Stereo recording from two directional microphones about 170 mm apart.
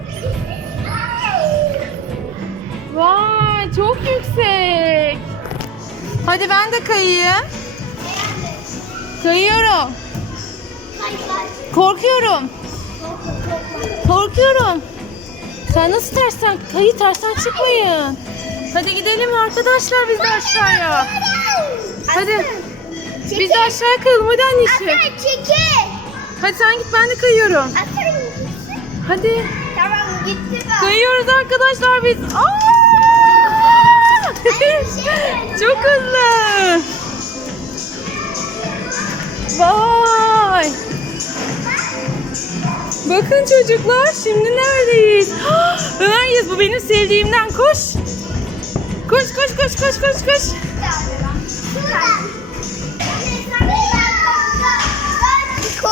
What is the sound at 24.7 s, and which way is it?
A child's voice, 55° right (ahead or behind).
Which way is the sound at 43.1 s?
20° left (ahead or behind).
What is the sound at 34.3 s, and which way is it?
A child's voice, 5° right (ahead or behind).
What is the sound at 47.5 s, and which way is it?
Speech, 10° left (ahead or behind).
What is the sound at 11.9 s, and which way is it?
Speech, 35° left (ahead or behind).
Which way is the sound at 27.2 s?
10° right (ahead or behind).